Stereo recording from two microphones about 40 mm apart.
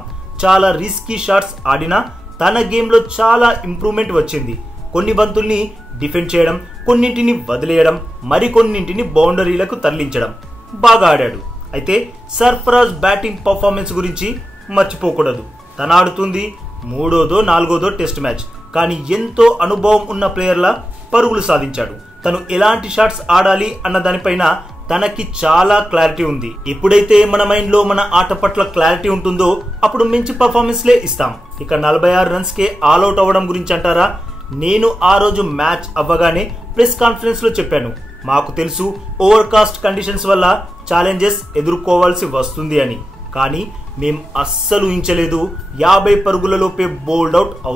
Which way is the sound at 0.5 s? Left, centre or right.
Centre.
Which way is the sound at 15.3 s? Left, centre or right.
Centre.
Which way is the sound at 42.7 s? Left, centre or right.
Centre.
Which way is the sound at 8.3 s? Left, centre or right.
Centre.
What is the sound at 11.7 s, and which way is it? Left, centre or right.
Speech, centre.